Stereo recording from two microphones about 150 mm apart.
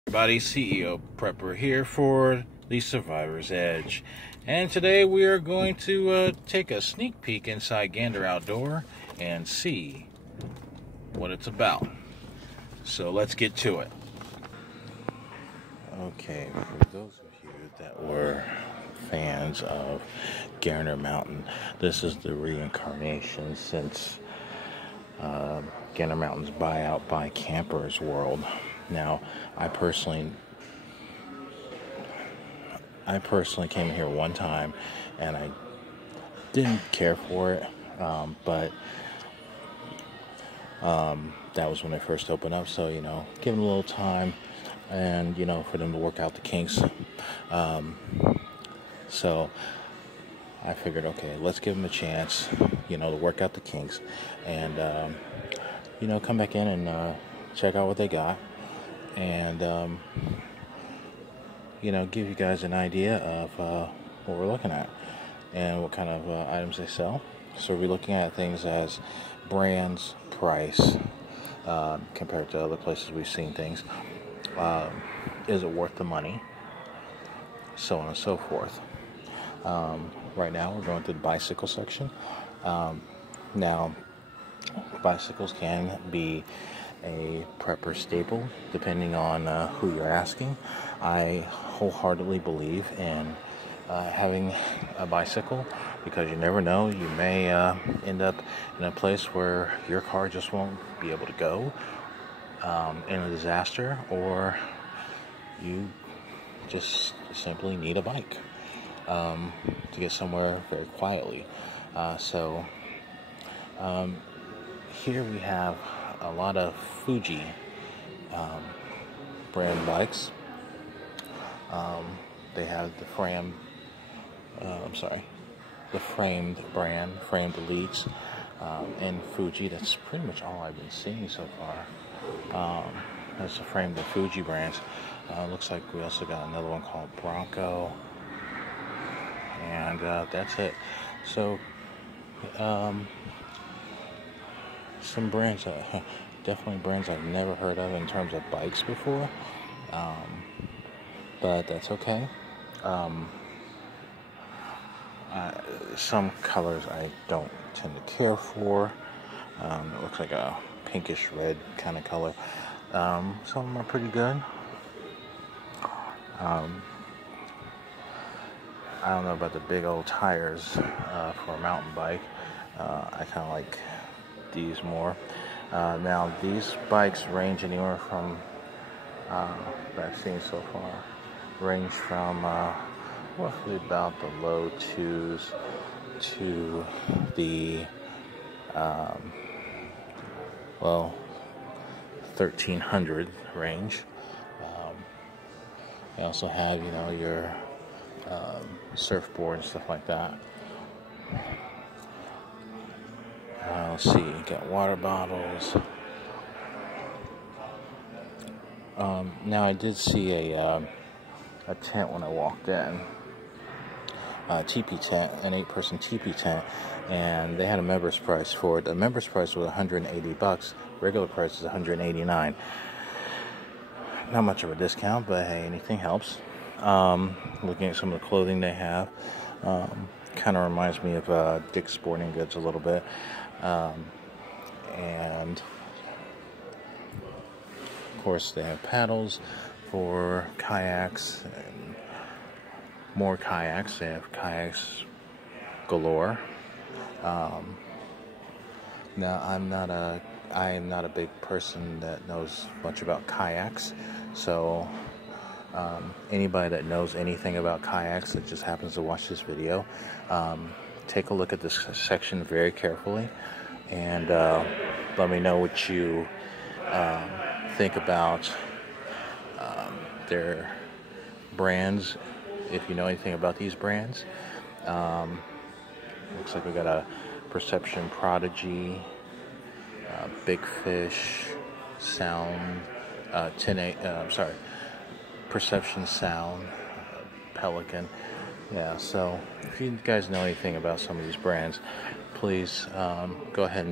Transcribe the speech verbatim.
Everybody, C E O Prepper here for the Survivor's Edge, and today we are going to uh, take a sneak peek inside Gander Outdoor and see what it's about. So let's get to it. Okay, for those of you that were fans of Gander Mountain, this is the reincarnation since uh, Gander Mountain's buyout by Campers World. Now, I personally, I personally came here one time, and I didn't care for it, um, but um, that was when they first opened up, so, you know, give them a little time, and, you know, for them to work out the kinks. Um, so, I figured, okay, let's give them a chance, you know, to work out the kinks, and, um, you know, come back in and uh, check out what they got. And, um, you know, give you guys an idea of uh, what we're looking at and what kind of uh, items they sell. So we're looking at things as brands, price, uh, compared to other places we've seen things. Um, is it worth the money? So on and so forth. Um, right now we're going through the bicycle section. Um, now, bicycles can be a prepper staple depending on uh, who you're asking. I wholeheartedly believe in uh, having a bicycle, because you never know, you may uh, end up in a place where your car just won't be able to go um, in a disaster, or you just simply need a bike um, to get somewhere very quietly. Uh, so um, here we have a lot of Fuji um, brand bikes. Um, they have the frame, uh, I'm sorry, the framed brand, framed elites, um, and Fuji. That's pretty much all I've been seeing so far. Um, that's the framed the Fuji brands. Uh, looks like we also got another one called Bronco, and uh, that's it. So, um, some brands, uh, definitely brands I've never heard of in terms of bikes before, um, but that's okay. Um, uh, some colors I don't tend to care for. Um, it looks like a pinkish red kind of color. Um, some of them are pretty good. Um, I don't know about the big old tires uh, for a mountain bike. Uh, I kind of like these more. Uh, now these bikes range anywhere from uh, that I've seen so far range from uh, roughly about the low twos to the um, well thirteen hundred range. Um, they also have, you know, your um, surfboard and stuff like that. Uh, let's see, you got water bottles. Um, now I did see a uh, a tent when I walked in, a teepee tent, an eight-person teepee tent, and they had a members price for it. The members price was one hundred eighty bucks. Regular price is one hundred eighty-nine. Not much of a discount, but hey, anything helps. Um, looking at some of the clothing they have, um, kind of reminds me of uh, Dick's Sporting Goods a little bit. Um, and of course they have paddles for kayaks and more kayaks. They have kayaks galore. Um, now I'm not a I am not a big person that knows much about kayaks, so um, anybody that knows anything about kayaks that just happens to watch this video, um, take a look at this section very carefully and uh, let me know what you um, think about um, their brands, if you know anything about these brands. Um, looks like we got a Perception Prodigy, uh, Big Fish, Sound, uh, ten eight, uh, I'm sorry, Perception Sound, uh, Pelican. Yeah, so if you guys know anything about some of these brands, please um, go ahead and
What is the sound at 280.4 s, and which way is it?
Speech, 10° left (ahead or behind).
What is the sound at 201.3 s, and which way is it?
Speech, 25° left (ahead or behind).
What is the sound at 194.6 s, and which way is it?
Music, 35° left (ahead or behind).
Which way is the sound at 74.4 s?
40° left (ahead or behind).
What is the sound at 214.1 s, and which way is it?
A man's voice, 30° left (ahead or behind).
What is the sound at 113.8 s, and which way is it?
Speech, 35° left (ahead or behind).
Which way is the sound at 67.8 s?
35° left (ahead or behind).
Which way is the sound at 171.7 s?
10° right (ahead or behind).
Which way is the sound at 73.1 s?
50° left (ahead or behind).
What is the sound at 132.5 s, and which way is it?
Speech, 30° left (ahead or behind).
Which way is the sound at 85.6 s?
45° left (ahead or behind).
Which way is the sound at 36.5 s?
30° left (ahead or behind).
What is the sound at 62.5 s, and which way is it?
Speech, 70° left (ahead or behind).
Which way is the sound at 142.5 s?
40° left (ahead or behind).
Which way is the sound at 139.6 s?
55° left (ahead or behind).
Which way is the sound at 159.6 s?
5° left (ahead or behind).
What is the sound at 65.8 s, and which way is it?
Speech, 55° left (ahead or behind).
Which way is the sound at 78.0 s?
35° left (ahead or behind).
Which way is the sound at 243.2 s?
15° left (ahead or behind).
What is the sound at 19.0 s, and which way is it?
Speech, 25° left (ahead or behind).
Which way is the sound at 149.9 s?
35° left (ahead or behind).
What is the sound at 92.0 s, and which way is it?
Speech, 40° left (ahead or behind).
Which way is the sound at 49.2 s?
40° left (ahead or behind).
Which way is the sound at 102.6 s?
45° left (ahead or behind).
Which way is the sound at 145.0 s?
45° left (ahead or behind).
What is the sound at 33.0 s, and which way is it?
A man's voice, 40° left (ahead or behind).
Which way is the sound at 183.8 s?
25° left (ahead or behind).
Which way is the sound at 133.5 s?
45° left (ahead or behind).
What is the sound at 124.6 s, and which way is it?
Speech, 40° left (ahead or behind).